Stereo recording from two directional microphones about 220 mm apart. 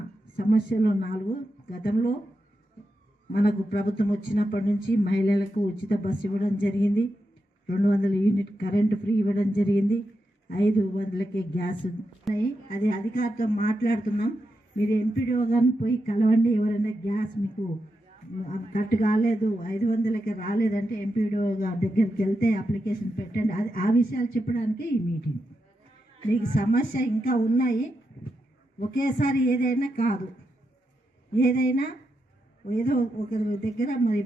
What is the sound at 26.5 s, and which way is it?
A woman's voice, 40° left (ahead or behind).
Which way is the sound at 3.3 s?
45° left (ahead or behind).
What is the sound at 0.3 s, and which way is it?
A woman's voice, 45° left (ahead or behind).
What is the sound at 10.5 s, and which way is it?
A woman's voice, 45° left (ahead or behind).